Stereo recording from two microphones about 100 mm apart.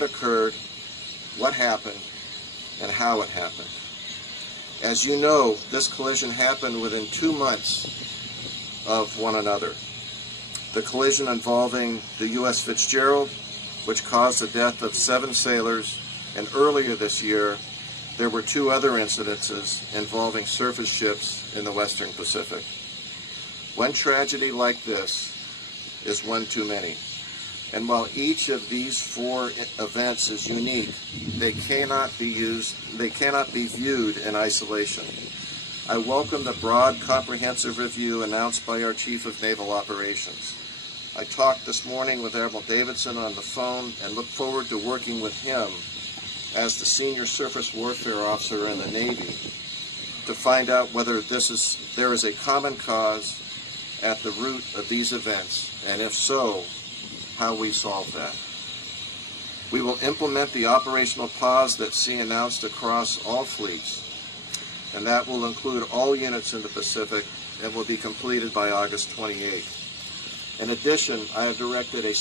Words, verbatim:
occurred, what happened, and how it happened. As you know, this collision happened within two months of one another. The collision involving the U S Fitzgerald, which caused the death of seven sailors, and earlier this year, there were two other incidences involving surface ships in the Western Pacific. One tragedy like this is one too many. And while each of these four events is unique, they cannot be used, they cannot be viewed in isolation. I welcome the broad, comprehensive review announced by our Chief of Naval Operations. I talked this morning with Admiral Davidson on the phone and look forward to working with him as the Senior Surface Warfare Officer in the Navy to find out whether this is, there is a common cause at the root of these events, and if so, how we solve that. We will implement the operational pause that Sea announced across all fleets, and that will include all units in the Pacific and will be completed by August twenty-eighth. In addition, I have directed a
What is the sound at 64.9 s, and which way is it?
Speech, 40° right (ahead or behind).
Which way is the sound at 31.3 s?
40° right (ahead or behind).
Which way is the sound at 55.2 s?
60° right (ahead or behind).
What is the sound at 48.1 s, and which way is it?
Speech, 80° right.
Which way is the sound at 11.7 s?
45° right (ahead or behind).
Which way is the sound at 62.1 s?
50° right (ahead or behind).